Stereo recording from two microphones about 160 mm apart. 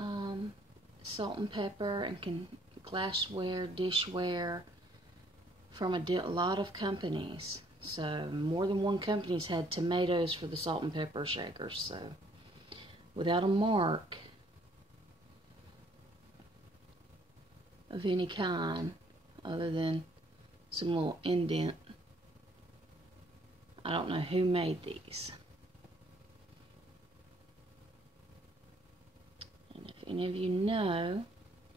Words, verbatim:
um, salt and pepper and can, glassware, dishware from a, a lot of companies. So more than one company's had tomatoes for the salt and pepper shakers. So without a mark of any kind other than some little indent. I don't know who made these. And if any of you know,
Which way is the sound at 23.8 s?
35° right (ahead or behind).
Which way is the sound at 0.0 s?
30° right (ahead or behind).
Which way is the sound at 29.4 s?
35° right (ahead or behind).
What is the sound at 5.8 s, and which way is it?
Speech, 30° right (ahead or behind).